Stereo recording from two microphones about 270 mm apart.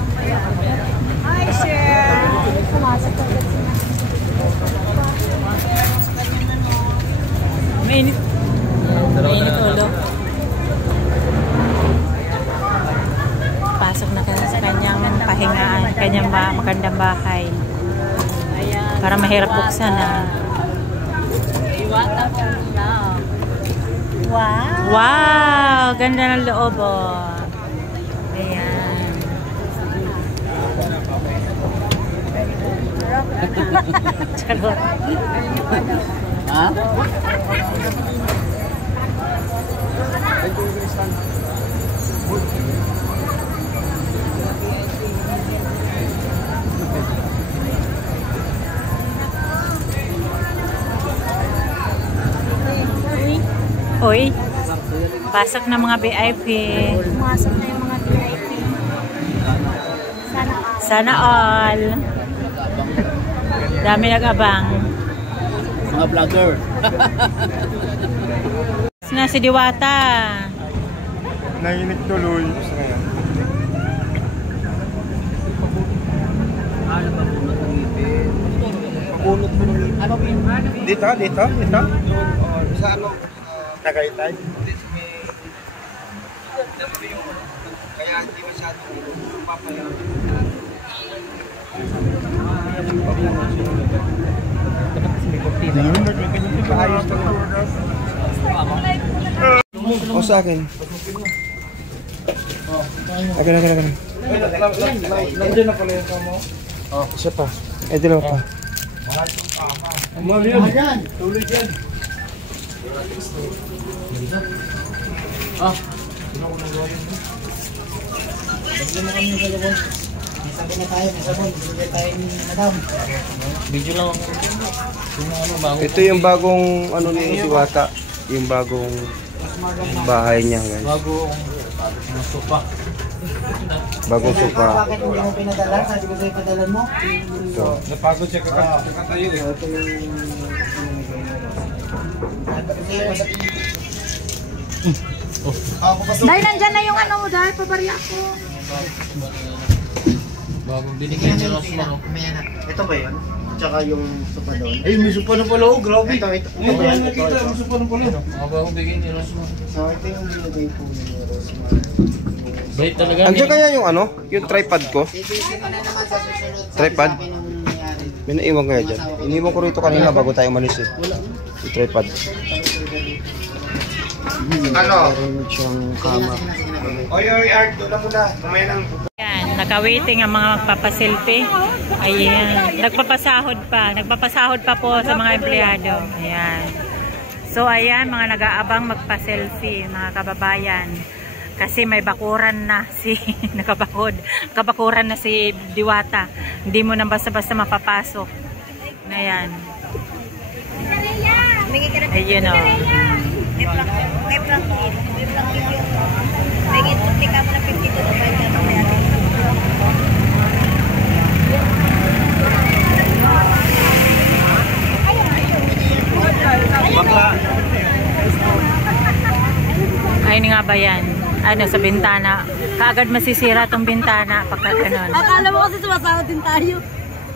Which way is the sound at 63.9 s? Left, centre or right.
Centre.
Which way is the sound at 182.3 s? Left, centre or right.
Left.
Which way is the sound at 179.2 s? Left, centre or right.
Centre.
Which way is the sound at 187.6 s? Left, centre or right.
Centre.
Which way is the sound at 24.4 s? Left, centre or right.
Centre.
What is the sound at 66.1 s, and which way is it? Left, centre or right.
Speech, centre.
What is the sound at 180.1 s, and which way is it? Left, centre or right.
A man's voice, centre.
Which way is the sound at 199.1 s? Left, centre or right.
Centre.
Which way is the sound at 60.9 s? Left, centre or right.
Centre.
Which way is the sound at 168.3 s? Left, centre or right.
Centre.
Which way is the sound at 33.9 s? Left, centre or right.
Centre.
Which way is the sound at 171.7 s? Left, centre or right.
Centre.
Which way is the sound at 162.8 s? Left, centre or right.
Right.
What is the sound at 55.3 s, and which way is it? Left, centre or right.
Speech, centre.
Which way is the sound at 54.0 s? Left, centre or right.
Centre.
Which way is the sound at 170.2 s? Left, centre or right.
Right.